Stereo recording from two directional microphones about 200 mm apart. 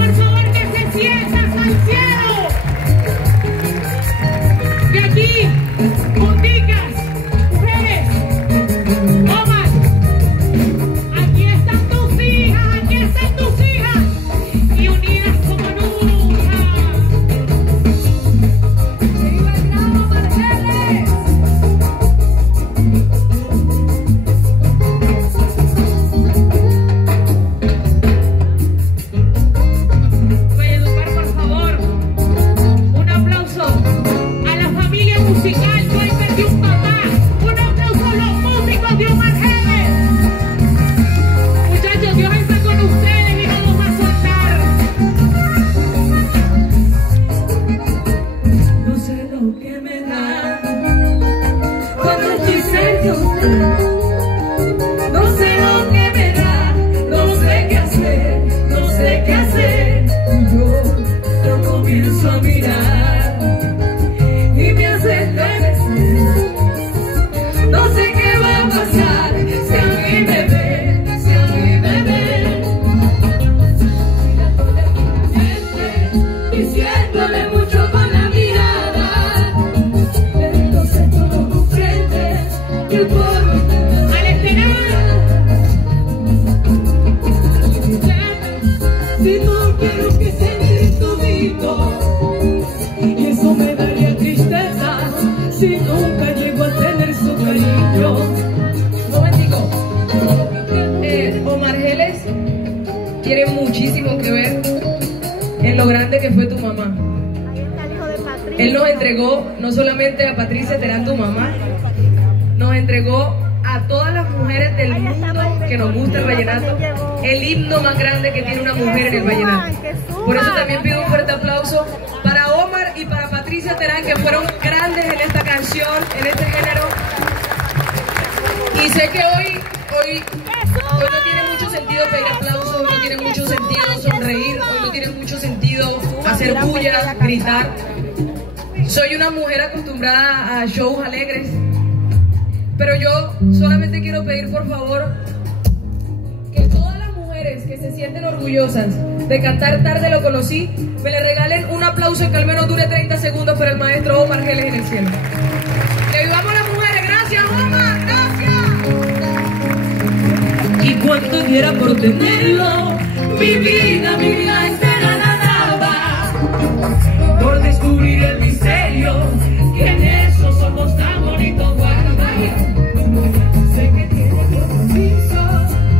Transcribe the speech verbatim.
Por favor, que se sienta, salsero. De aquí, boticas, mujeres, Omar, aquí están tus hijas, aquí están tus hijas, y unidas como nunca. ¡Viva el Gramo Margeles! Musical, Golpes de un Papá. Un aplauso a los músicos de Omar Geles. Muchachos, Dios está con ustedes y no los va a soltar. No sé lo que me da cuando estoy cerca de usted. No sé lo que me da, no sé qué hacer, no sé qué hacer. Yo lo comienzo a mirar. No sé qué va a pasar si a mí me ve, si a mí me ve. Diciéndole mucho con la mirada, pero entonces tú no comprendes que el pueblo al esperar. Si no quiero que se todito, y eso me daría tristeza si nunca llego a tener su cariño. Un momentico. Eh, Omar Geles tiene muchísimo que ver en lo grande que fue tu mamá. Ahí está el hijo de Patricia. Él nos entregó no solamente a Patricia, será tu mamá, nos entregó a todas las mujeres del mundo que nos gusta el vallenato, el himno más grande que tiene una mujer en el vallenato. Por eso también pido un fuerte aplauso para Omar y para Patricia Terán, que fueron grandes en esta canción, en este género. Y sé que hoy, hoy, hoy no tiene mucho sentido pedir aplausos, hoy no tiene mucho sentido sonreír, hoy no tiene mucho sentido hacer bulla, gritar. Soy una mujer acostumbrada a shows alegres, pero yo solamente quiero pedir, por favor, que todas las mujeres que se sienten orgullosas de cantar Tarde lo conocí, me le regalen un aplauso que al menos dure treinta segundos para el maestro Omar Geles en el cielo. ¡Que vivamos las mujeres! ¡Gracias, Omar! ¡Gracias! Y cuanto diera por tenerlo, mi vida, mi vida entera nadaba por descubrir el misterio que en esos ojos tan bonitos guarda. Sé que tiene compromiso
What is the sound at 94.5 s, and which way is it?
Music, 25° right (ahead or behind).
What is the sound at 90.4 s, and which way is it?
Music, 50° right (ahead or behind).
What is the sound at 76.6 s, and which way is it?
Music, 25° right (ahead or behind).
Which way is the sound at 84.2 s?
55° right (ahead or behind).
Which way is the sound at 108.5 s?
25° right (ahead or behind).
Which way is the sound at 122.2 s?
50° right (ahead or behind).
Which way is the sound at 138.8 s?
45° right (ahead or behind).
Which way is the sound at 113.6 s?
50° right (ahead or behind).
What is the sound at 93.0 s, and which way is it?
Music, 55° right (ahead or behind).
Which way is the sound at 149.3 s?
45° right (ahead or behind).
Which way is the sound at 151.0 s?
20° right (ahead or behind).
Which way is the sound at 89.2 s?
25° right (ahead or behind).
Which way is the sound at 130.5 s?
30° right (ahead or behind).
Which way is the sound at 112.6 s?
50° right (ahead or behind).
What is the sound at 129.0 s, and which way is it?
Speech, 45° right (ahead or behind).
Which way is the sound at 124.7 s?
50° right (ahead or behind).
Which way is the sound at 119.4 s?
15° left (ahead or behind).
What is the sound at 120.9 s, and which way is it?
Speech, 50° right (ahead or behind).